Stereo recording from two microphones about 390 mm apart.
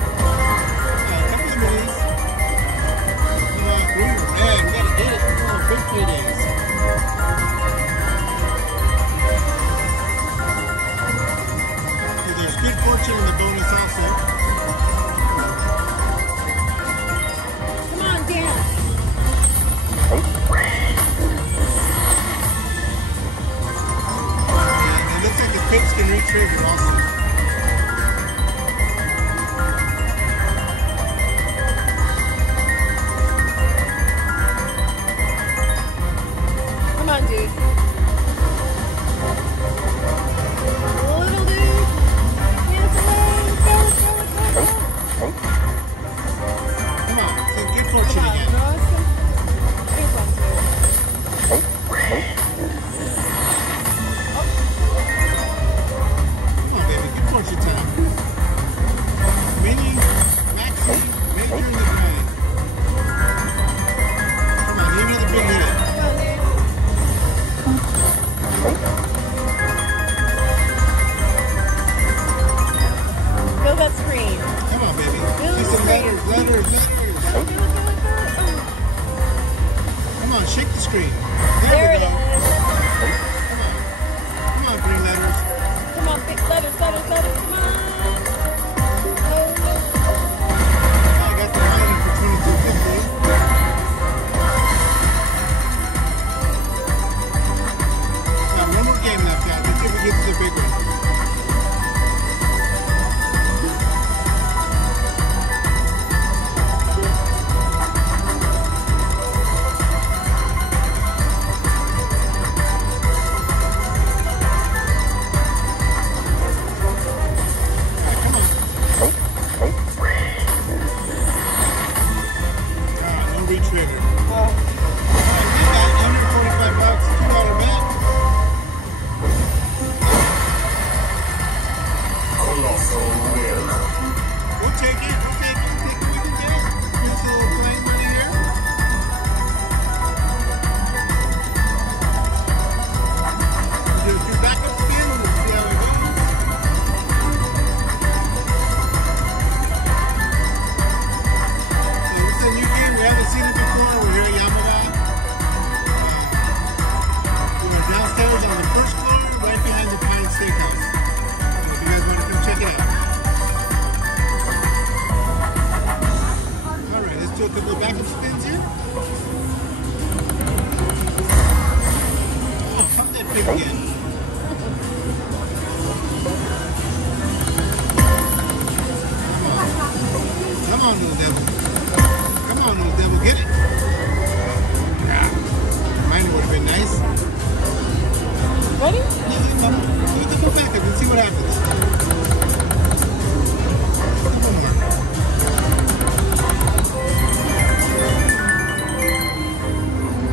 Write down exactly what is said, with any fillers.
In the bonus also. Come on, Dad. And it looks like the pigs can retrigger also. Come on, dude. That screen. Come on, baby. See some letters, letters, letters. Go, go, go, go. Come on, shake the screen. There, there it go. is. Come on. Come on, green letters. Come on, big letters, letters, letters. Come on. Oh, no. I got the item for twenty-two fifty. Got one more game left, guys. Let's see if we get to the big one. To go back and spins here. Oh, come that pig again. Come on, little devil. Come on, little devil, get it. Yeah. Mine would have been nice. Ready? Yeah, come on. Let's go back and see what happens. Come on.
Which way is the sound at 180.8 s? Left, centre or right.
Centre.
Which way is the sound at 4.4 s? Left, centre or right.
Centre.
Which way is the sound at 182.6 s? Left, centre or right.
Centre.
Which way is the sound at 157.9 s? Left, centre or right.
Centre.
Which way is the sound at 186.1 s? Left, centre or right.
Centre.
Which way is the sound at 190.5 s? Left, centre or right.
Centre.